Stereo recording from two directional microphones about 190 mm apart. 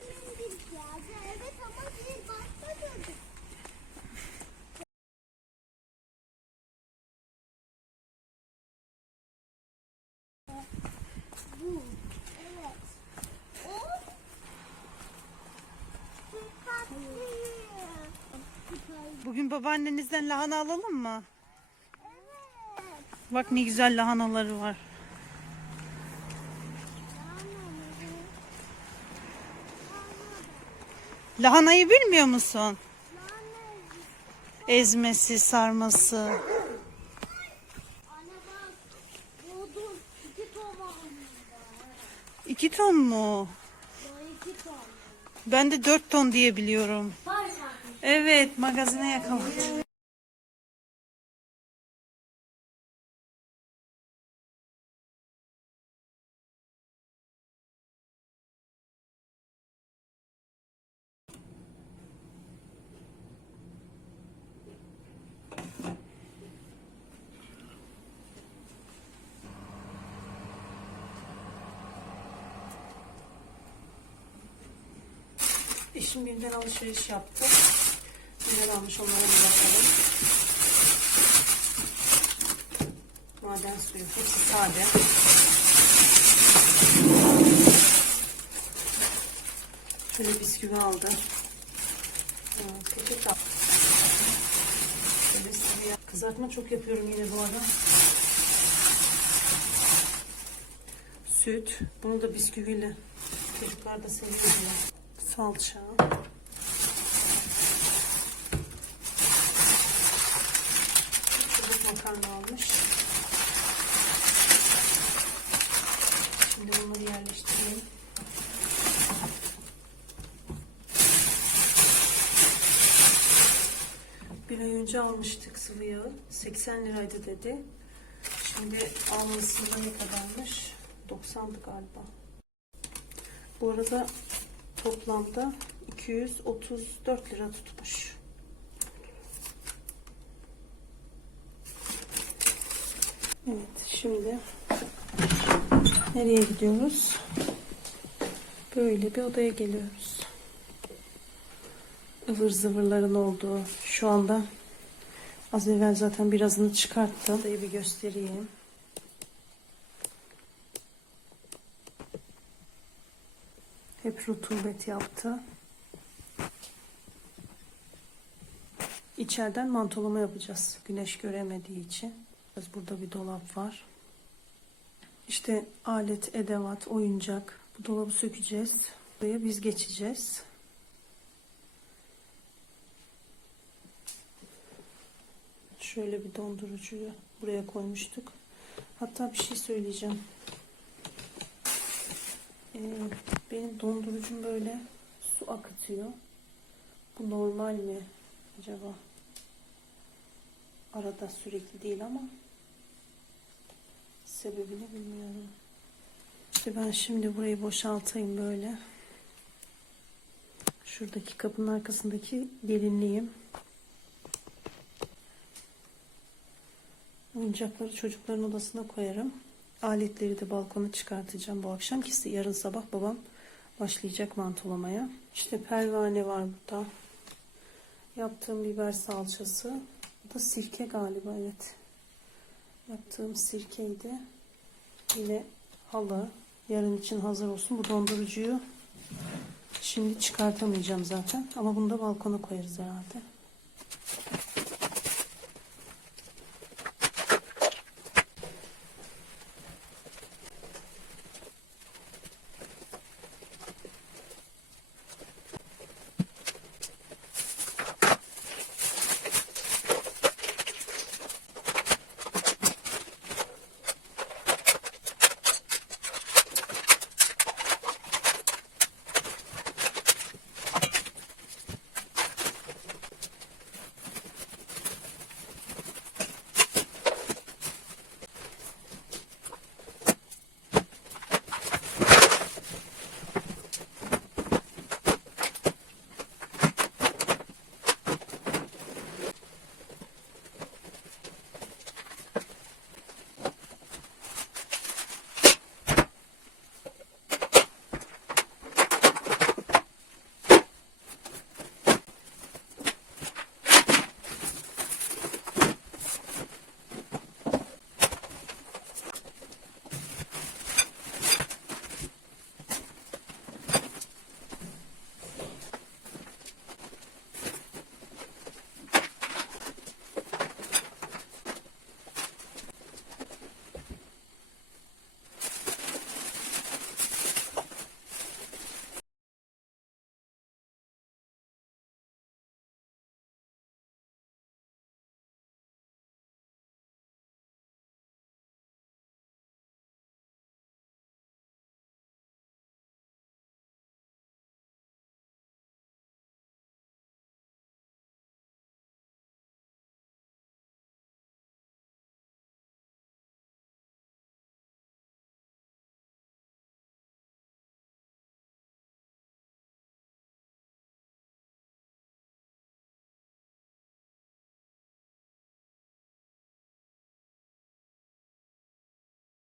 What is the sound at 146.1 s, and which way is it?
Speech, centre (ahead or behind).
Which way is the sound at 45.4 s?
15° left (ahead or behind).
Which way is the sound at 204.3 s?
Centre (ahead or behind).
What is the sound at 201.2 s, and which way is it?
Speech, centre (ahead or behind).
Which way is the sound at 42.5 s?
10° left (ahead or behind).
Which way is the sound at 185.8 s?
Centre (ahead or behind).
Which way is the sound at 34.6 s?
10° left (ahead or behind).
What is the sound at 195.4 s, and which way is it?
A woman's voice, 10° right (ahead or behind).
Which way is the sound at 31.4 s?
20° left (ahead or behind).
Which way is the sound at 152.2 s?
Centre (ahead or behind).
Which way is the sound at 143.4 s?
10° right (ahead or behind).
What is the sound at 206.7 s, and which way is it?
Speech, centre (ahead or behind).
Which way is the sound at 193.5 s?
5° right (ahead or behind).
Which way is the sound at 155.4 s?
Centre (ahead or behind).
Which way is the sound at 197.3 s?
5° right (ahead or behind).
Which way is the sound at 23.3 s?
5° left (ahead or behind).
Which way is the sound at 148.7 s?
Centre (ahead or behind).